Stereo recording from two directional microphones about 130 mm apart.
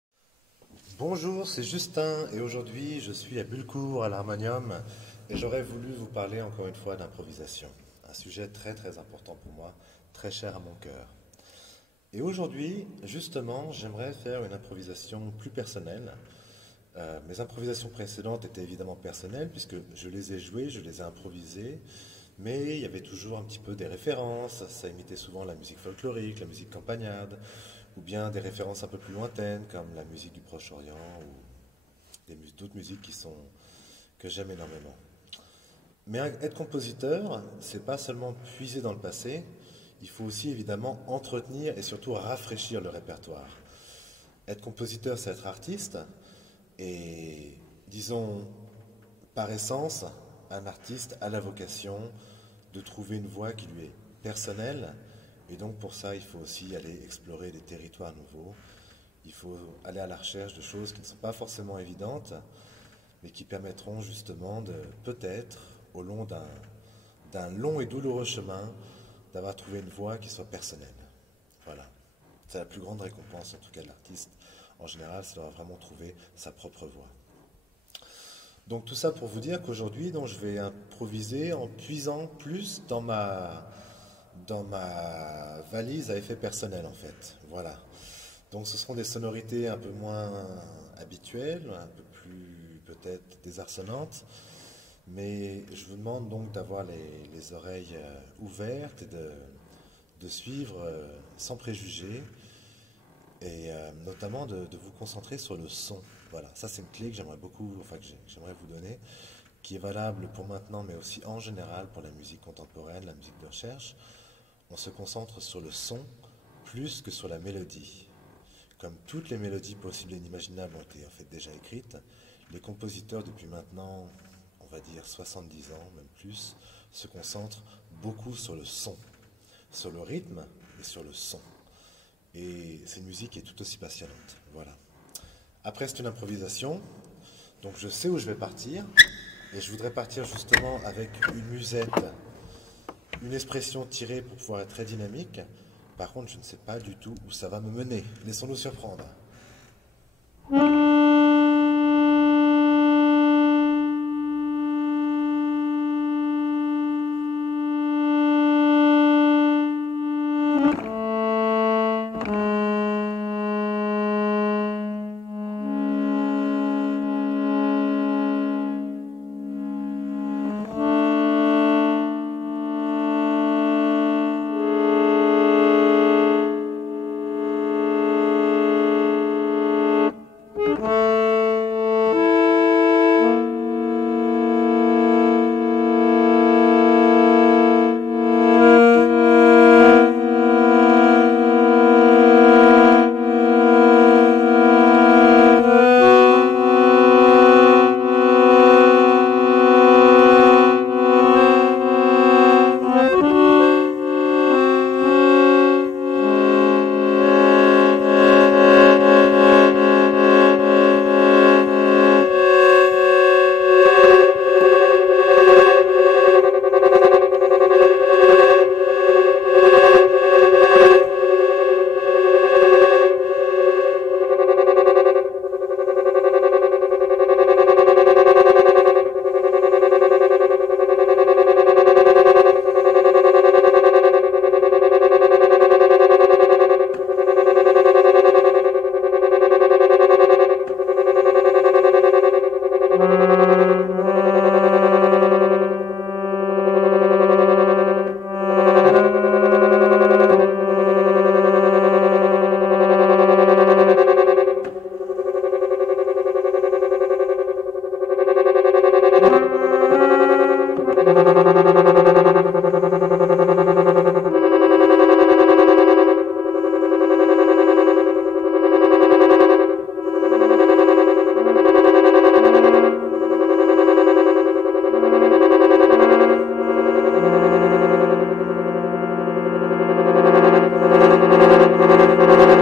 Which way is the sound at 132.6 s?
70° right (ahead or behind).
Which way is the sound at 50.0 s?
65° right (ahead or behind).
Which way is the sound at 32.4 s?
60° right (ahead or behind).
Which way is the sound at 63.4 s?
65° right (ahead or behind).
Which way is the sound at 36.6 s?
70° right (ahead or behind).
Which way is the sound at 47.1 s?
65° right (ahead or behind).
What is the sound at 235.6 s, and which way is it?
Ringtone, 25° right (ahead or behind).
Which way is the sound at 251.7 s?
50° right (ahead or behind).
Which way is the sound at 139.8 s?
65° right (ahead or behind).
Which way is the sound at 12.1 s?
65° right (ahead or behind).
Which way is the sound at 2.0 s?
90° right.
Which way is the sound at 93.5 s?
70° right (ahead or behind).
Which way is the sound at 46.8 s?
65° right (ahead or behind).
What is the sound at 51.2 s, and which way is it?
Speech, 65° right (ahead or behind).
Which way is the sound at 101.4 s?
60° right (ahead or behind).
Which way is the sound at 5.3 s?
90° right.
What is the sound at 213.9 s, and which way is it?
Music, centre (ahead or behind).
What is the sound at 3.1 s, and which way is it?
A man's voice, 60° right (ahead or behind).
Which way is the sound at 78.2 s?
80° right.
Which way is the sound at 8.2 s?
65° right (ahead or behind).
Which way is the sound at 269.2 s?
25° right (ahead or behind).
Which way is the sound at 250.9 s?
25° right (ahead or behind).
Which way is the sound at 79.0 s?
70° right (ahead or behind).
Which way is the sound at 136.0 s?
80° right.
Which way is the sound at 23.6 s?
65° right (ahead or behind).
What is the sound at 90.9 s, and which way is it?
A man's voice, 75° right (ahead or behind).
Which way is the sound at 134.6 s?
65° right (ahead or behind).